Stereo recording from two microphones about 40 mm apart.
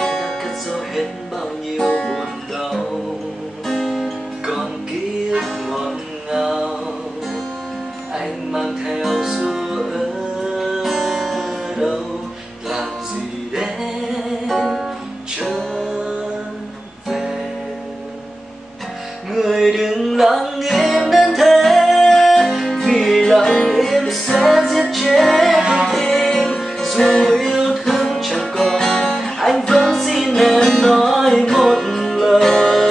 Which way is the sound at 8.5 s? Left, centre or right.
Centre.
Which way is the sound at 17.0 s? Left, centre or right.
Centre.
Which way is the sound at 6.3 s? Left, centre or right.
Centre.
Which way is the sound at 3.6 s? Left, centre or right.
Centre.